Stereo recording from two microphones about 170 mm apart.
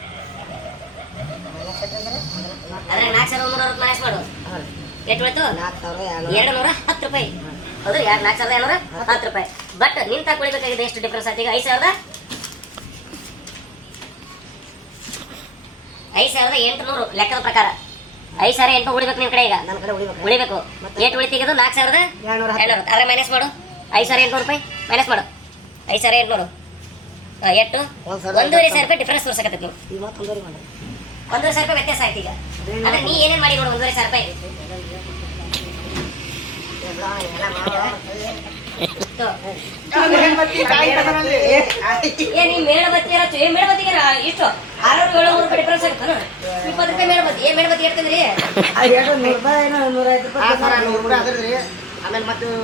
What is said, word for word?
ಅದ್ರಾಗ ನಾಲ್ಕು ಸಾವಿರದ ಒಂಬೈನೂರ ಅರವತ್ತು ಮೈನಸ್ ಮಾಡು. ಎಷ್ಟು ಹೋಯ್ತು? ನಾಲ್ಕು ಸಾವಿರದ ಎರಡು ನೂರ ಹತ್ತು ರೂಪಾಯಿ. ಹೌದು, ಎರಡು ನಾಲ್ಕು ಸಾವಿರದ ಎರಡುನೂರ ಹತ್ತು ರೂಪಾಯಿ. ಬಟ್ ನಿನ್ ತಗೊಳ್ಬೇಕಾಗಿದೆ ಎಷ್ಟು ಡಿಫ್ರೆನ್ಸ್ ಆಯ್ತು ಈಗ? ಐದು ಸಾವಿರದ ಐದು ಸಾವಿರದ ಎಂಟುನೂರು ಲೆಕ್ಕದ ಪ್ರಕಾರ ಐದು ಸಾವಿರ ಎಂಟು ಉಳಿಬೇಕು ನಿಮ್ ಕಡೆ. ಈಗ ನನ್ನ ಕಡೆ ಉಳಿಬೇಕು ಉಳಿಬೇಕು ಎಷ್ಟು ಉಳಿತಿಗೋದು? ನಾಲ್ಕು ಸಾವಿರದ ಎರಡುನೂರ ಅದ್ರ ಮೈನಸ್ ಮಾಡು. ಐದು ಸಾವಿರ ಎಂಟುನೂರು ರೂಪಾಯಿ ಮೈನಸ್ ಮಾಡು. ಐದು ಸಾವಿರ ಎಂಟುನೂರು ಎಷ್ಟು? ಒಂದೂವರೆ ಸಾವಿರ ರೂಪಾಯಿ ಡಿಫ್ರೆನ್ಸ್ ತೋರ್ಸಕತ್ತೈತಿ ನೀವು. ಒಂದೂವರೆ ಸಾವಿರ ರೂಪಾಯಿ ವ್ಯತ್ಯಾಸ ಆಯ್ತು. ಈಗ ಅಂದ್ರೆ ನೀ ಏನೇನು ಮಾಡಿ ನೋಡು. ಒಂದೂವರೆ ಸಾವಿರ ರೂಪಾಯಿ ಮೇಣಬತ್ತಿ ಮೇಣಬತ್ತಿಗೆ ಇಷ್ಟು ಆರ್ನೂರ ಏಳು ರೂಪಾಯಿ ಡಿಫ್ರೆನ್ಸ್ ಆಗುತ್ತಾನ. ಇಪ್ಪತ್ತು ರೂಪಾಯಿ ಮೇಣಬತ್ತಿ ಏನ್ ಮೇಣಬತ್ತಿ ಹೇಳ್ತಂದ್ರಿ? ನೂರ ಐವತ್ತು ರೂಪಾಯಿ ನೂರ ಐವತ್ತು ರೂಪಾಯಿ ಆಮೇಲೆ ಮತ್ತೆ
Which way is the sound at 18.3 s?
Centre (ahead or behind).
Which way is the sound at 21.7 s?
45° left (ahead or behind).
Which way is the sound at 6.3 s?
45° left (ahead or behind).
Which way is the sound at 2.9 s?
25° left (ahead or behind).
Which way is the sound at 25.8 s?
45° left (ahead or behind).